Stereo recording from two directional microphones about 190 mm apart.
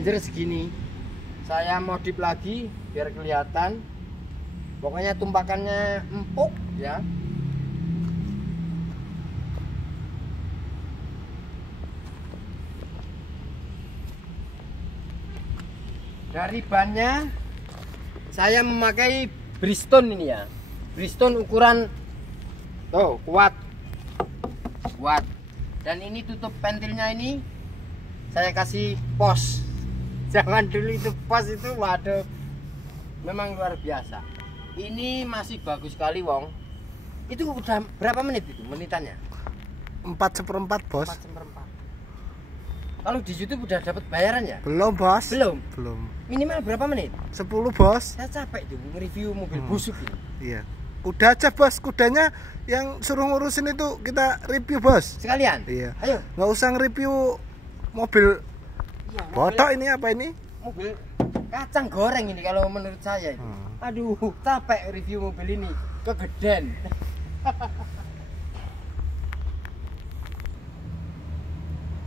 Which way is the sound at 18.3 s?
50° right (ahead or behind).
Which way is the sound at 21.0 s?
20° right (ahead or behind).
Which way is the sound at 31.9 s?
Centre (ahead or behind).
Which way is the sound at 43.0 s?
10° right (ahead or behind).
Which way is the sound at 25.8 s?
Centre (ahead or behind).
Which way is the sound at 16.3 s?
10° right (ahead or behind).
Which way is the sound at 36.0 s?
5° right (ahead or behind).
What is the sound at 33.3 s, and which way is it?
Speech, 5° left (ahead or behind).